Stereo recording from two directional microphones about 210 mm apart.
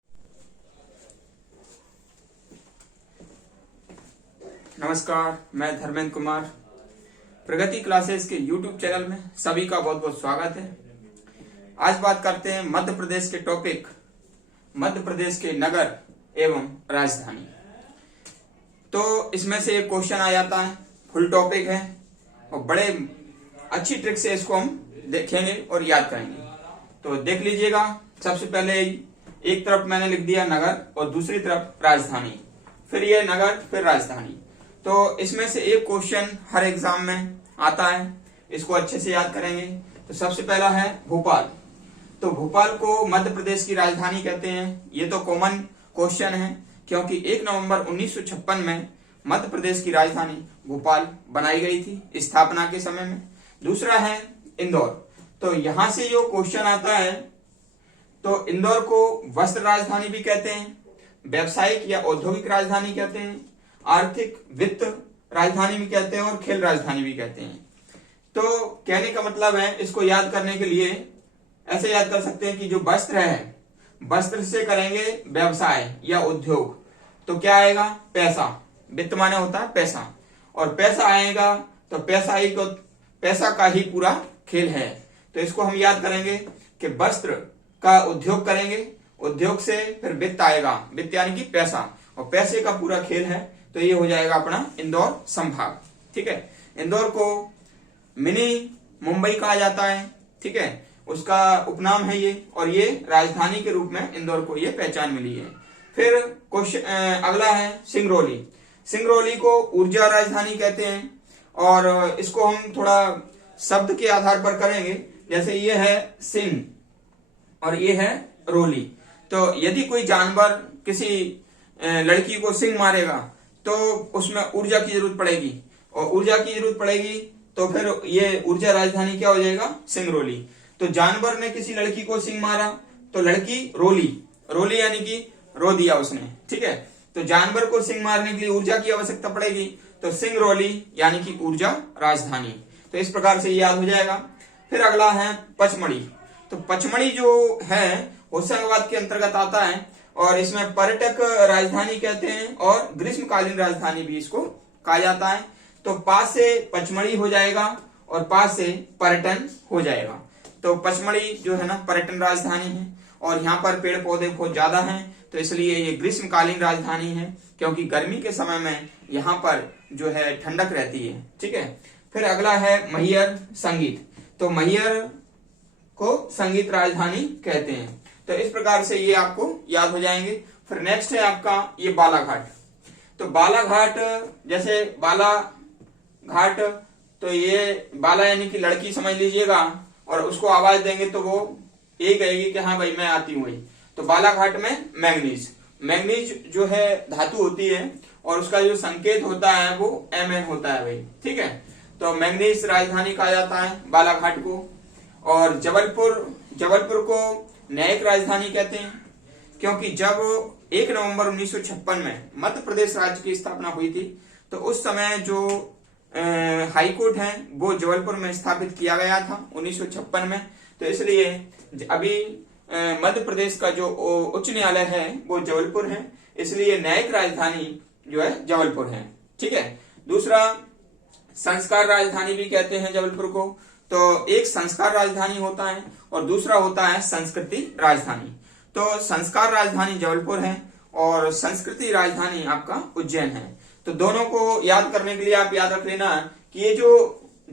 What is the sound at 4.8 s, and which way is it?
Speech, 5° right (ahead or behind).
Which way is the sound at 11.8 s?
10° right (ahead or behind).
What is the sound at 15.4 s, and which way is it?
A man's voice, 15° right (ahead or behind).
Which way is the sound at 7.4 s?
Centre (ahead or behind).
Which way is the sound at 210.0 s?
10° right (ahead or behind).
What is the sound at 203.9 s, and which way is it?
Speech, 20° right (ahead or behind).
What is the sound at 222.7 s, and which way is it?
Speech, 25° right (ahead or behind).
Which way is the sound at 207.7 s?
25° right (ahead or behind).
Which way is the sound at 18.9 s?
5° right (ahead or behind).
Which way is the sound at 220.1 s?
20° right (ahead or behind).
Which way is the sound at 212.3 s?
20° right (ahead or behind).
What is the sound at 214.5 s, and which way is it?
Speech, 10° right (ahead or behind).